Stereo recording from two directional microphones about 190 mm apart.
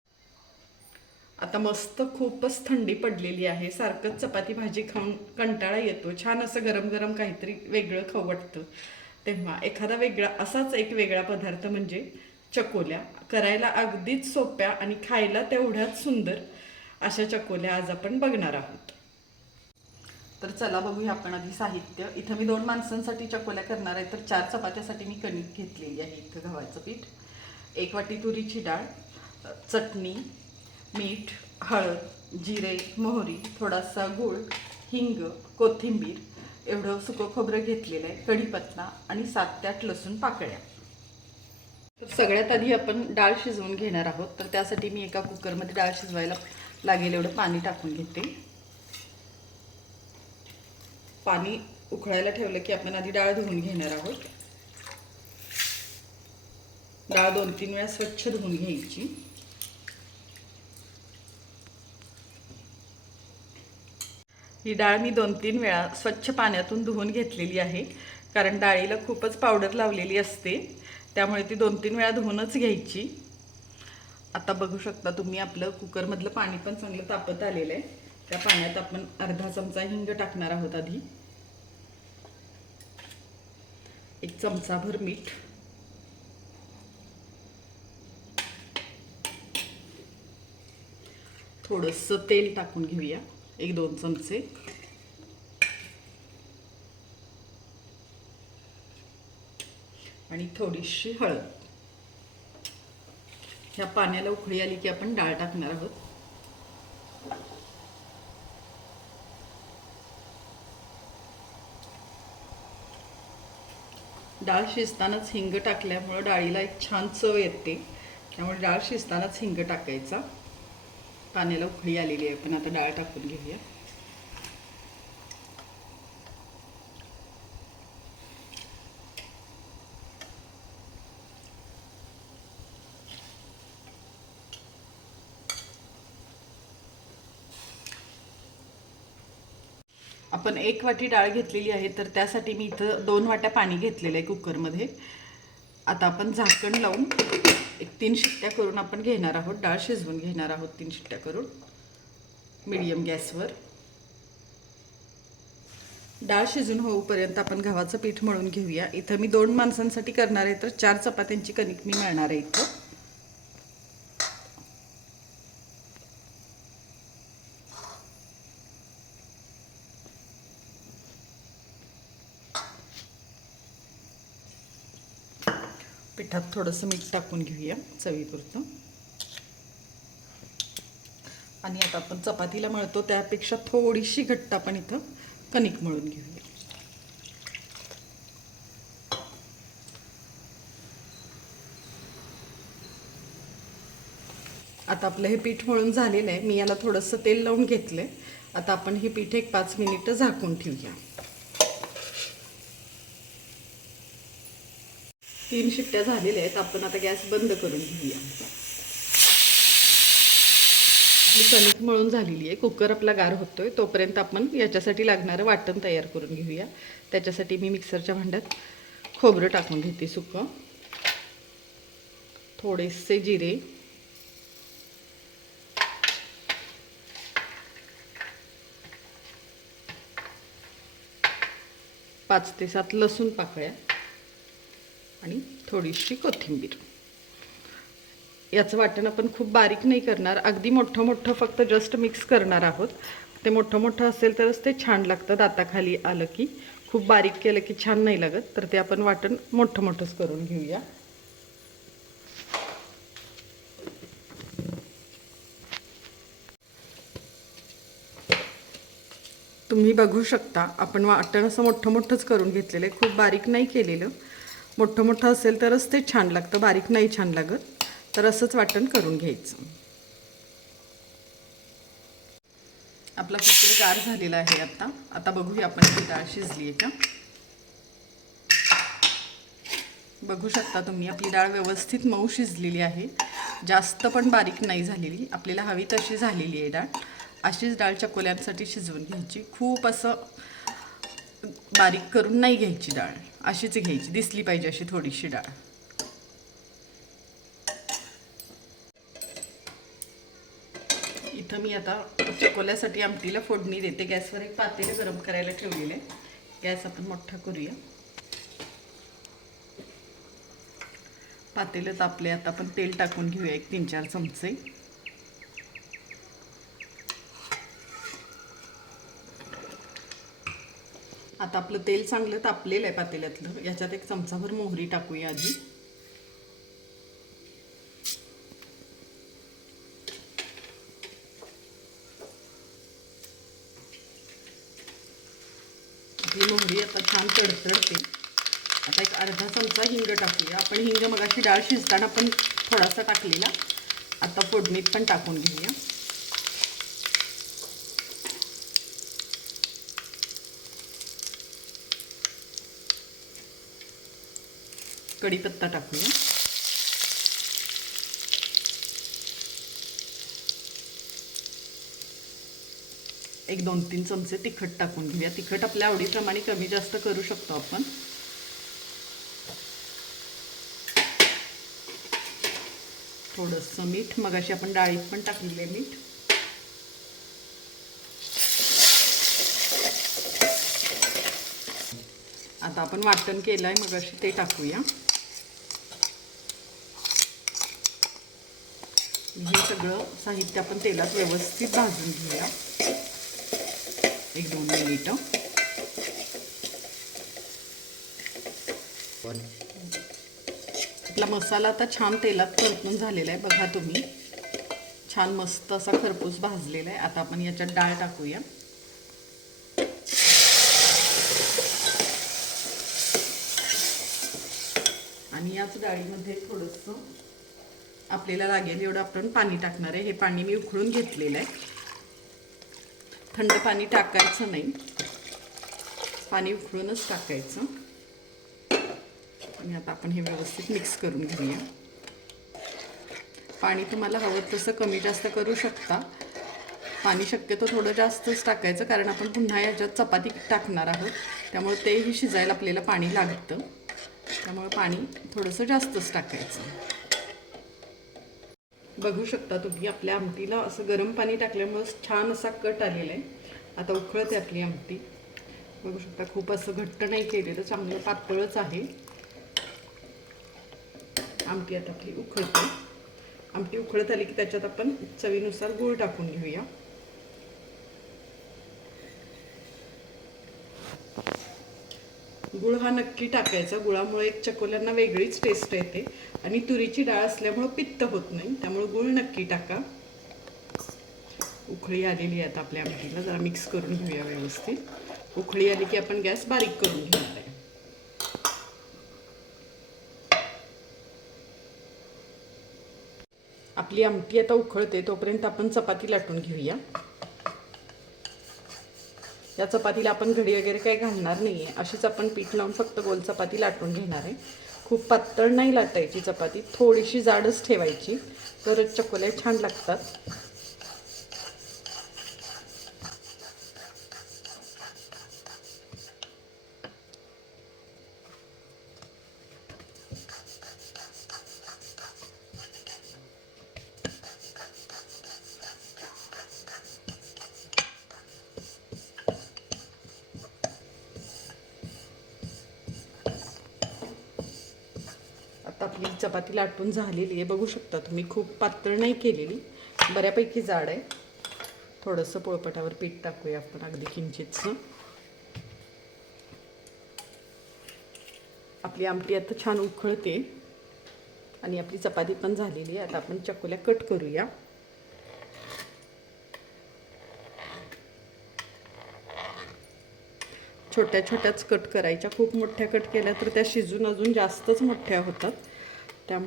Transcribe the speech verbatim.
आता मस्त खूपच थंडी पडलेली आहे. सारखंच चपाती भाजी खाऊन कंटाळा येतो. छान असं गरम गरम काहीतरी वेगळं खाऊ वाटतं. तेव्हा एखादा वेगळा असाच एक वेगळा पदार्थ म्हणजे चकोल्या. करायला अगदीच सोप्या आणि खायला तेवढ्याच सुंदर अशा चकोल्या आज आपण बघणार आहोत. तर चला बघूया आपण आधी साहित्य. इथं मी दोन माणसांसाठी चकोल्या करणार आहे, तर चार चपात्यासाठी मी कणिक घेतलेली आहे. इथं गव्हाचं पीठ, एक वाटी तुरीची डाळ, चटणी, मीठ, हळद, जिरे, मोहरी, थोडासा गूळ, हिंग, कोथिंबीर एवढं सुकं खोबरं घेतलेलं आहे, कढीपत्ता आणि सात ते आठ लसूण पाकळ्या. तर सगळ्यात आधी आपण डाळ शिजवून घेणार आहोत. तर त्यासाठी मी एका कुकरमध्ये डाळ शिजवायला लागेल एवढं पाणी टाकून घेते. पाणी उकळायला ठेवलं की आपण आधी डाळ धुवून घेणार आहोत. डाळ दोन तीन वेळा स्वच्छ धुवून घ्यायची. ही डाळ मी दोन तीन वेळा स्वच्छ पाण्यातून धुवून घेतलेली आहे, कारण डाळीला खूपच पावडर लावलेली असते, त्यामुळे ती दोन तीन वेळा धुवूनच घ्यायची. आता बघू शकता तुम्ही आपलं कुकरमधलं पाणी पण चांगलं तापत आलेलं आहे. त्या पाण्यात आपण अर्धा चमचा हिंग टाकणार आहोत. आधी एक चमचाभर मीठ, थोडंसं तेल टाकून घेऊया, एक दोन चमचे. आणि थोडीशी हळद. ह्या पाण्याला उकळी आली की आपण डाळ टाकणार आहोत. डाळ शिजतानाच हिंग टाकल्यामुळं डाळीला एक छान चव येते, त्यामुळे डाळ शिजतानाच हिंग टाकायचा. पाण्याला उकळी आलेली आहे, पण आता डाळ टाकून घेऊया. आपण एक वाटी डाळ घेतलेली आहे, तर त्यासाठी मी इथं दोन वाट्या पाणी घेतलेलं आहे कुकरमध्ये. आता आपण झाकण लावून एक तीन शिट्ट्या करून आपण घेणार आहोत. डाळ शिजवून घेणार आहोत तीन शिट्ट्या करून मीडियम गॅसवर. डाळ शिजून होऊपर्यंत आपण गव्हाचं पीठ मळून घेऊया. इथं मी दोन माणसांसाठी करणार आहे, तर चार चपात्यांची कणिक मी मळणार आहे इथं. पिठात थोडंसं मीठ टाकून घेऊया चवीपुरतं. आणि आता आपण चपातीला मळतो त्यापेक्षा थोडीशी घट्ट आपण इथं कणिक मळून घेऊया. आता आपलं हे पीठ मळून झालेलं आहे. मी याला थोडंसं तेल लावून घेतलंय. आता आपण हे पीठ एक पाच मिनिटं झाकून ठेवूया. तीन शिट्ट्या झालेल्या आहेत. आपण आता गॅस बंद करून घेऊया. आपली कणिक मळून झालेली आहे. कुकर आपला गार होतोय, तोपर्यंत आपण याच्यासाठी लागणारं वाटण तयार करून घेऊया. त्याच्यासाठी मी मिक्सरच्या भांड्यात खोबरं टाकून घेते सुकं, थोडेसे जिरे, पाच ते सात लसूण पाकळ्या आणि थोडीशी कोथिंबीर. याचं वाटण आपण खूप बारीक नाही करणार, अगदी मोठं मोठं फक्त जस्ट मिक्स करणार आहोत. ते मोठं मोठं असेल तरच ते छान लागतं. दाताखाली आलं की खूप बारीक केलं की छान नाही लागत, तर ते आपण वाटण मोठं मोठंच करून घेऊया. तुम्ही बघू शकता आपण वाटण असं मोठं मोठंच करून घेतलेलं आहे, खूप बारीक नाही केलेलं. मोठं मोठं असेल तरच ते छान लागतं, बारीक नाही छान लागत. तर असंच वाटण करून घ्यायचं. आपला कुकर गार झालेला आहे. आता आता बघूया आपण ही डाळ शिजली आहे का. बघू शकता तुम्ही आपली डाळ व्यवस्थित मऊ शिजलेली आहे, जास्त पण बारीक नाही झालेली. आपल्याला हवी तशी झालेली आहे डाळ. अशीच डाळ चकोल्यांसाठी शिजवून घ्यायची. खूप असं बारीक करून नाही घ्यायची डाळ, अशीच घ्यायची. दिसली पाहिजे अशी थोडीशी डाळ. इथं मी आता चकोल्यासाठी आमटीला फोडणी देते. गॅसवर एक पातेलं गरम करायला ठेवलेलं आहे. गॅस आपण मोठा करूया. पातेलं तापले. आता आपण तेल टाकून घेऊया एक तीन चार चमचे. आता आपलं तेल चांगलं तापलेलं आहे पातेल्यातलं. याच्यात एक चमचाभर मोहरी टाकूया आधी. आपली मोहरी आता छान तडतडते. आता एक अर्धा चमचा हिंग टाकूया. आपण हिंग मगाशी डाळ शिजताना पण थोडासा टाकलेला. आता फोडणीत पण टाकून घेऊया. कढीपत्ता टाकूया. एक दोन तीन चमचे तिखट टाकून घेऊया. तिखट आपल्या आवडीप्रमाणे कमी जास्त करू शकतो आपण. थोडंसं मीठ. मगाशी आपण डाळीत पण टाकलेलं आहे मीठ. आता आपण वाटण केलं आहे मगाशी ते टाकूया. हे सगळं साहित्य आपण तेलात व्यवस्थित भाजून घेऊया एक दोन मिनिटं. आपला मसाला आता छान तेलात परतून झालेला आहे. बघा तुम्ही छान मस्त असा खरपूस भाजलेला आहे. आता आपण याच्यात डाळ टाकूया. आणि याच डाळीमध्ये थोडंसं आपल्याला लागेल एवढं आपण पाणी टाकणार आहे. हे पाणी मी उकळून घेतलेलं आहे. थंड पाणी टाकायचं नाही. पाणी उकळूनच टाकायचं. आणि आता आपण हे व्यवस्थित मिक्स करून घेऊया. पाणी तुम्हाला हवं तसं कमी जास्त करू शकता. पाणी शक्यतो थोडं जास्तच टाकायचं कारण आपण पुन्हा याच्यात चपाती टाकणार आहोत. त्यामुळे तेही शिजायला आपल्याला पाणी लागतं. त्यामुळे पाणी थोडंसं जास्तच टाकायचं. बघू शकता तुम्ही आपल्या आमटीला असं गरम पाणी टाकल्यामुळे छान असा कट आलेला आहे. आता उकळते आपली आमटी. बघू शकता खूप असं घट्ट नाही केलेलं, चांगलं पातळच आहे. आमटी आता आपली उकळते. आमटी उकळत आली की त्याच्यात आपण चवीनुसार गूळ टाकून घेऊया. गुळ हा नक्की टाकायचा. गुळामुळे एक चकोल्यांना वेगळीच टेस्ट येते आणि तुरीची डाळ असल्यामुळे पित्त होत नाही. त्यामुळे गुळ नक्की टाका. उकळी आलेली आहे आता आपल्या आमटीला. जरा मिक्स करून घेऊया व्यवस्थित. उकळी आली की आपण गॅस बारीक करून घेणार आहे. आपली आमटी आता उकळते तोपर्यंत आपण चपाती लाटून घेऊया. या चपातीला आपण घडी वगैरे काही घालणार नाही आहे. अशीच आपण पीठ लावून फक्त गोल चपाती लाटून घेणार आहे. खूप पातळ नाही लाटायची चपाती, थोडीशी जाडच ठेवायची, तरच चकोल्या छान लागतात. आपली चपाती लाटून झालेली आहे. बघू शकता तुम्ही खूप पातळ नाही केलेली, बऱ्यापैकी जाड आहे. थोडंसं पोळपाटावर पीठ टाकूया आपण अगदी किंचितसं. आपली आमटी आता छान उकळते आणि आपली चपाती पण झालेली आहे. आता आपण चकोल्या कट करूया. छोट्या छोट्याच कट करायच्या. खूप मोठ्या कट केल्या तर त्या शिजून अजून जास्तच मोठ्या होतात. त्यामुळे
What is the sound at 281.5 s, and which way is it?
Speech, 60° right (ahead or behind).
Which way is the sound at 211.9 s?
40° right (ahead or behind).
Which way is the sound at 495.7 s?
30° right (ahead or behind).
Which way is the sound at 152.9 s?
50° right (ahead or behind).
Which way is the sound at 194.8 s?
50° right (ahead or behind).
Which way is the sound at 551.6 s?
25° right (ahead or behind).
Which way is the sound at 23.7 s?
20° right (ahead or behind).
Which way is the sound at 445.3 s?
55° right (ahead or behind).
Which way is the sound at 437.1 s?
55° right (ahead or behind).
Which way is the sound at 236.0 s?
45° right (ahead or behind).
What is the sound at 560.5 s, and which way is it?
Speech, 40° right (ahead or behind).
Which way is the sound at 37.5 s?
15° right (ahead or behind).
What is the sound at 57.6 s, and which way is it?
A woman's voice, centre (ahead or behind).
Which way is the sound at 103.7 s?
40° right (ahead or behind).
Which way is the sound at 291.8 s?
65° right (ahead or behind).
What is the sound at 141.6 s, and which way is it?
Speech, 40° right (ahead or behind).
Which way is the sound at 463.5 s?
45° right (ahead or behind).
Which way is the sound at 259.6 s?
70° right (ahead or behind).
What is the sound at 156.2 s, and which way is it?
Speech, 40° right (ahead or behind).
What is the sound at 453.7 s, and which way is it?
Speech, 45° right (ahead or behind).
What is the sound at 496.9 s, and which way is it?
Chopping, 5° left (ahead or behind).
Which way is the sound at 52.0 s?
50° left (ahead or behind).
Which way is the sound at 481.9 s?
50° right (ahead or behind).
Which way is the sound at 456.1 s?
45° right (ahead or behind).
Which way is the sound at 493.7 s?
30° right (ahead or behind).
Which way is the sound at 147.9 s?
45° right (ahead or behind).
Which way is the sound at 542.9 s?
20° right (ahead or behind).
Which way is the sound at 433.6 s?
55° right (ahead or behind).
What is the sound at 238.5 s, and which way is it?
Speech, 40° right (ahead or behind).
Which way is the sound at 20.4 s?
20° right (ahead or behind).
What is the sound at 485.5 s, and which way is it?
Speech, 55° right (ahead or behind).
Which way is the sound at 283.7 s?
65° right (ahead or behind).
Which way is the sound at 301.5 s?
60° right (ahead or behind).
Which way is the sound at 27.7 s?
15° right (ahead or behind).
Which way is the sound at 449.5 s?
50° right (ahead or behind).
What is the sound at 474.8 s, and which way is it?
Speech, 55° right (ahead or behind).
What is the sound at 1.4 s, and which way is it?
A woman's voice, 50° right (ahead or behind).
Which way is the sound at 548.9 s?
15° right (ahead or behind).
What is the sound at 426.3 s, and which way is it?
Speech, 50° right (ahead or behind).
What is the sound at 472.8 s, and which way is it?
Cutlery, 45° right (ahead or behind).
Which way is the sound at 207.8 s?
15° left (ahead or behind).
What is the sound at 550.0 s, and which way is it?
Speech, 30° right (ahead or behind).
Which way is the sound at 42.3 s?
55° left (ahead or behind).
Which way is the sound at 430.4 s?
55° right (ahead or behind).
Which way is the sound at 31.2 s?
10° right (ahead or behind).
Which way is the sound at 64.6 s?
Centre (ahead or behind).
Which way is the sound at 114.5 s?
40° right (ahead or behind).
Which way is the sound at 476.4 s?
45° right (ahead or behind).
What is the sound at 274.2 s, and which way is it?
Speech, 60° right (ahead or behind).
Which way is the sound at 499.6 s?
25° right (ahead or behind).